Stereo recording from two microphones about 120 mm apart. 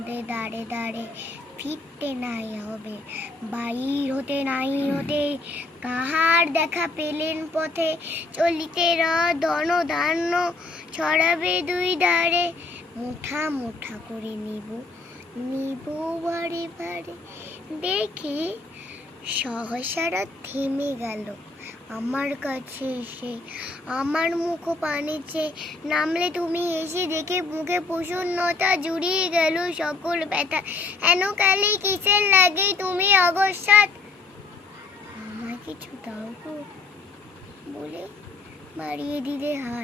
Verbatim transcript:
দাঁড়ে দাঁড়ে ফিরতে নাই হবে, বাইর হতে নাই হতে কাহার দেখা পেলেন পথে, চলিতে দনদান্য ছড়াবে দুই ধারে, মুঠা মুঠা করে নিব নিব ভারে ভারে। দেখে সহসারা থেমে গেল আমার কাছে এসে, আমার মুখ পানে চেয়ে নামলে তুমি এসে দেখে মুখে প্রসন্নতা জুড়িয়ে গেল সকল ব্যথা। এন কালে কিসের লাগে তুমি অগস্মাৎ, আমায় কিছু দাও গো বলে বাড়িয়ে দিলে হাত।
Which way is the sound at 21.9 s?
15° right (ahead or behind).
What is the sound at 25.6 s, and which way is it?
Child singing, 5° right (ahead or behind).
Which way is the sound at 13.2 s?
20° right (ahead or behind).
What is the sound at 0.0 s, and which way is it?
Child singing, 15° right (ahead or behind).